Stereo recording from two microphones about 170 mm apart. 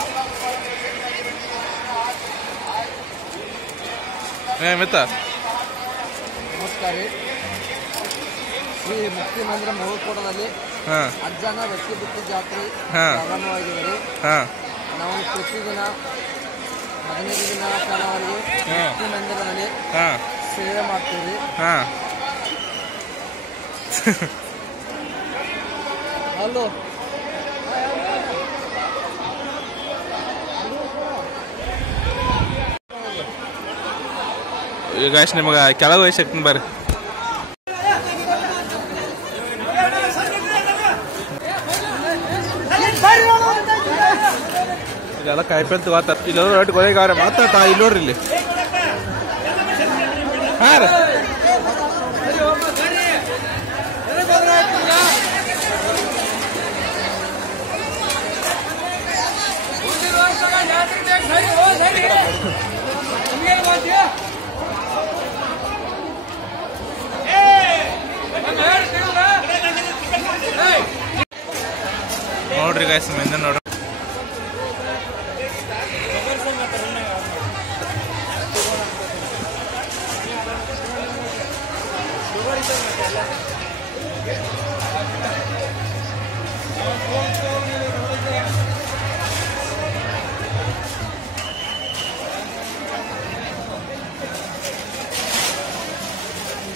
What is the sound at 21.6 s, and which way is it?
Speech, 15° left (ahead or behind).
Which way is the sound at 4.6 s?
5° left (ahead or behind).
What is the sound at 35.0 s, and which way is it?
A man's voice, 25° left (ahead or behind).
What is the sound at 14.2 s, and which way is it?
A man's voice, 15° left (ahead or behind).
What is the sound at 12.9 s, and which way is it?
A man's voice, 15° left (ahead or behind).